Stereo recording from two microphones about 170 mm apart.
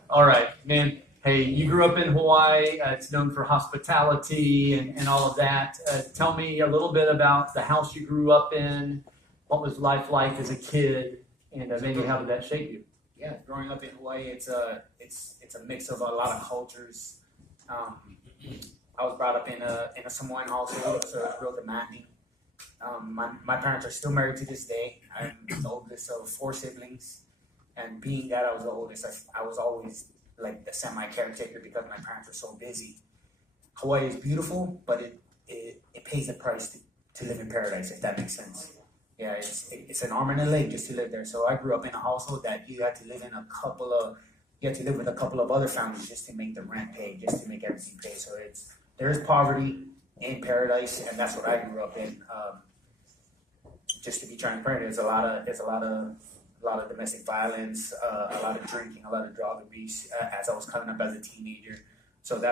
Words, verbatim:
All right, man. Hey, you grew up in Hawaii. Uh, it's known for hospitality and, and all of that. Uh, tell me a little bit about the house you grew up in. What was life like as a kid, and uh, maybe how did that shape you? Yeah, growing up in Hawaii, it's a it's it's a mix of a lot of cultures. Um, I was brought up in a in a Samoan household, so it's real demanding. Um, my my parents are still married to this day. I'm the oldest of four siblings, and being that I was the oldest, I, I was always like the semi-caretaker because my parents were so busy. Hawaii is beautiful, but it it, it pays the price to, to live in paradise, if that makes sense. Yeah, it's it's an arm and a leg just to live there. So I grew up in a household that you had to live in a couple of, you had to live with a couple of other families just to make the rent pay, just to make everything pay. So it's there's poverty in paradise, and that's what I grew up in. Um, just to be transparent, there's a lot of there's a lot of a lot of domestic violence, uh, a lot of drinking, a lot of drug abuse uh, as I was coming up as a teenager. So that.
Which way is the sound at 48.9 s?
25° right (ahead or behind).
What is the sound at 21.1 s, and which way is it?
Speech, 20° right (ahead or behind).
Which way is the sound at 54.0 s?
20° right (ahead or behind).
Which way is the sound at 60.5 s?
20° right (ahead or behind).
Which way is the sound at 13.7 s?
20° right (ahead or behind).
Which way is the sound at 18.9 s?
20° right (ahead or behind).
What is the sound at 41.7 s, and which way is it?
Speech, 20° right (ahead or behind).